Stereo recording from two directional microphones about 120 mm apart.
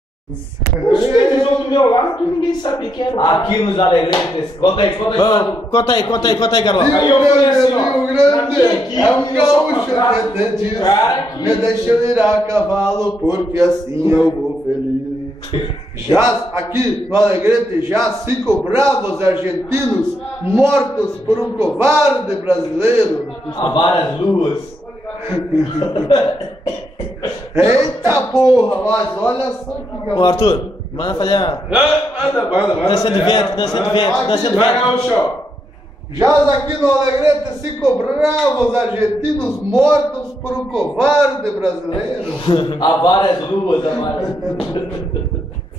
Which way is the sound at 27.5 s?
55° left (ahead or behind).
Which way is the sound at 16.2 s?
25° right (ahead or behind).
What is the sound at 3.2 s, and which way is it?
A man's voice, 40° left (ahead or behind).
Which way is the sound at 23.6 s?
40° left (ahead or behind).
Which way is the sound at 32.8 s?
35° left (ahead or behind).